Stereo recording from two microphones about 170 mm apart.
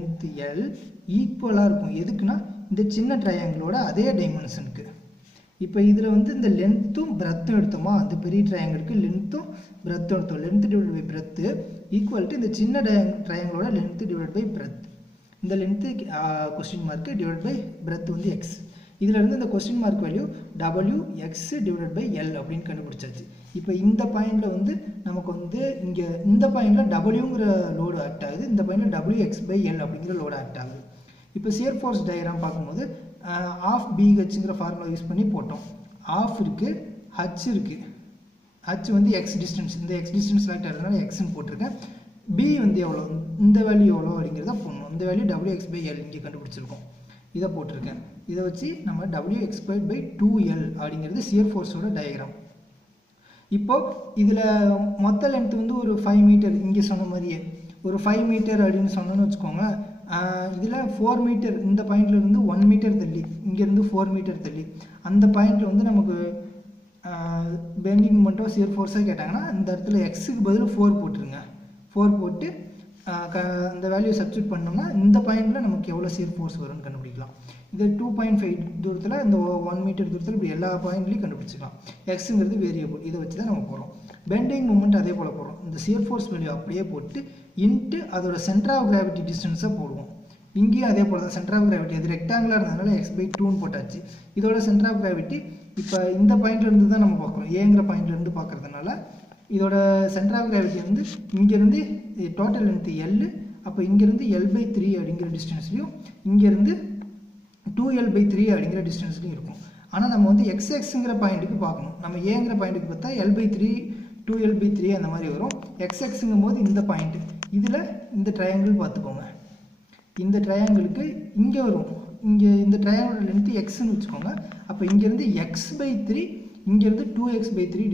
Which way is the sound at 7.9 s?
70° left (ahead or behind).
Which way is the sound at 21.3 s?
45° left (ahead or behind).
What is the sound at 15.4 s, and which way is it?
A man's voice, 45° left (ahead or behind).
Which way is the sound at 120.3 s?
35° left (ahead or behind).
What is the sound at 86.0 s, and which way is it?
A man's voice, 40° left (ahead or behind).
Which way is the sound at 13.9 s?
65° left (ahead or behind).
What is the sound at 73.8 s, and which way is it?
Speech, 35° left (ahead or behind).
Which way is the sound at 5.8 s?
40° left (ahead or behind).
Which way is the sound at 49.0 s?
40° left (ahead or behind).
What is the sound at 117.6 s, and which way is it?
A woman's voice, 35° left (ahead or behind).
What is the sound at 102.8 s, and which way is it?
A man's voice, 35° left (ahead or behind).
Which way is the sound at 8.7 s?
45° left (ahead or behind).